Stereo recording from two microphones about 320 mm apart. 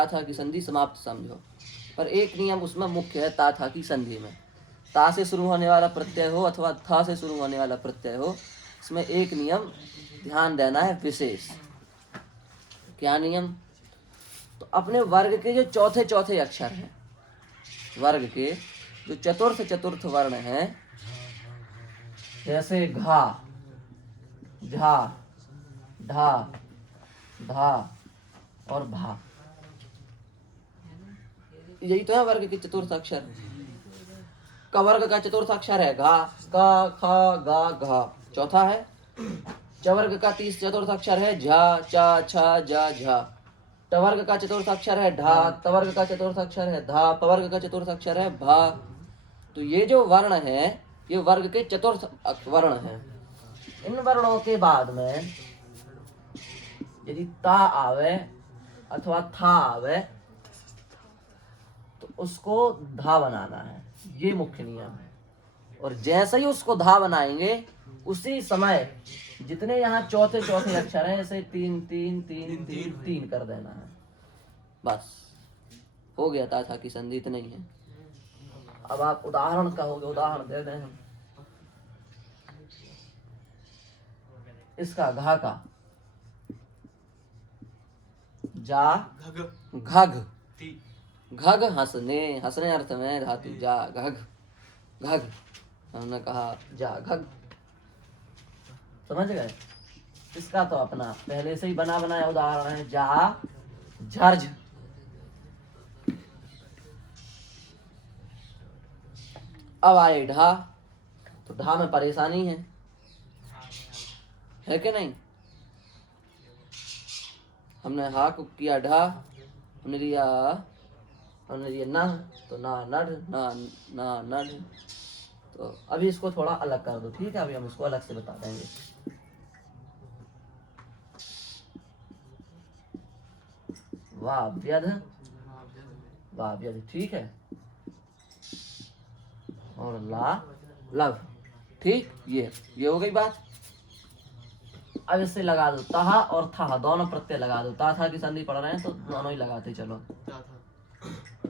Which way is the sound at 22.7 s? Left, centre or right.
Centre.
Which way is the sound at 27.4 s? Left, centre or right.
Centre.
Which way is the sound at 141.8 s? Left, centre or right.
Centre.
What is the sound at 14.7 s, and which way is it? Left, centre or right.
Speech, centre.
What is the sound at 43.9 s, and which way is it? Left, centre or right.
Speech, centre.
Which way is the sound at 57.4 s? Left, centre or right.
Centre.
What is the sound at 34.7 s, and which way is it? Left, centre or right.
Speech, centre.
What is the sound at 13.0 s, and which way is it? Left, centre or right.
Speech, centre.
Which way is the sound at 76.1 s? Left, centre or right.
Centre.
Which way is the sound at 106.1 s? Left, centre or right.
Centre.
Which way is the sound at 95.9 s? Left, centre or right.
Centre.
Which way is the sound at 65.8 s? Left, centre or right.
Centre.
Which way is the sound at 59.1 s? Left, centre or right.
Centre.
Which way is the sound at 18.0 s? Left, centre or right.
Centre.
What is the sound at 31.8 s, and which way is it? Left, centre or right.
Speech, centre.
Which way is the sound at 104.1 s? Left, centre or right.
Centre.